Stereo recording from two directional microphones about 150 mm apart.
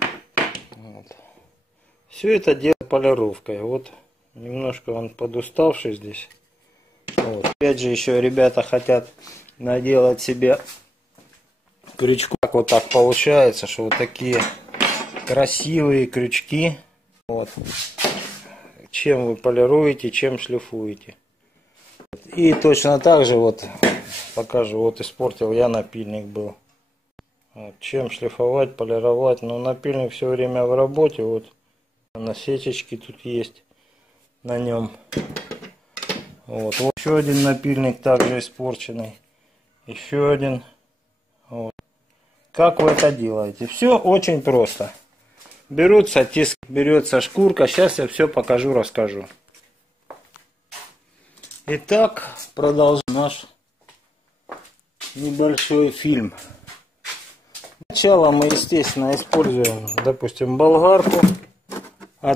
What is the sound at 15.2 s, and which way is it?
Speech, 10° left (ahead or behind).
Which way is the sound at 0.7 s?
25° left (ahead or behind).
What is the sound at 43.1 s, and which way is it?
Speech, 15° right (ahead or behind).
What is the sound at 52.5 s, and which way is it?
Speech, 30° left (ahead or behind).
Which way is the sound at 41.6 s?
Centre (ahead or behind).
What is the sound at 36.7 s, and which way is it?
Speech, centre (ahead or behind).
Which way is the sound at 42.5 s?
Centre (ahead or behind).